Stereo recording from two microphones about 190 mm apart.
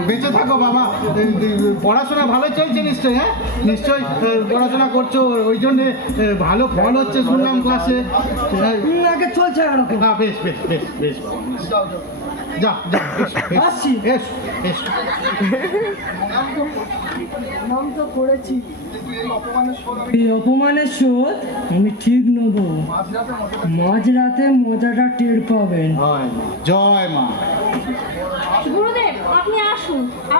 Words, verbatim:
বেঁচে থাকো বাবা, পড়াশোনা ভালো চলছে নিশ্চয়ই? হ্যাঁ নিশ্চয়ই পড়াশোনা করছো, ওই জন্যে ভালো ফল হচ্ছে শুনলাম ক্লাসে। চলছে না? বেশ বেশ বেশ বেশ যা যা আসছি। এস এস নাম তো করেছি, এই অপমানের শোধ আমি ঠিক নেব। মাঝরাতে মজাটা টের পাবেন। জয় মা। গুরুদেব আপনি আসুন।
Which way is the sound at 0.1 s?
55° left (ahead or behind).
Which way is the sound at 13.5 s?
55° left (ahead or behind).